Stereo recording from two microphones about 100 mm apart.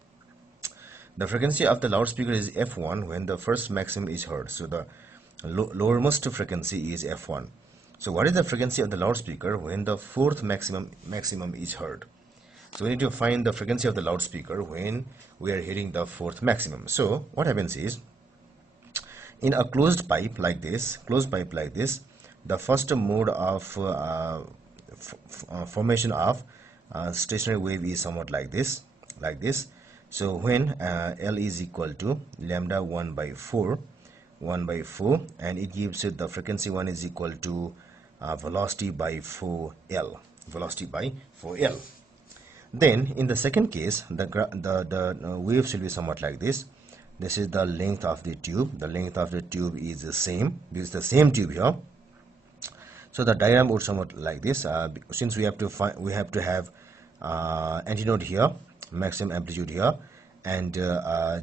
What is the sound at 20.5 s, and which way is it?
Speech, 25° right (ahead or behind).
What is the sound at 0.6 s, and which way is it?
Speech, 25° right (ahead or behind).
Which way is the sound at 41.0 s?
10° right (ahead or behind).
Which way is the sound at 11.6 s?
15° right (ahead or behind).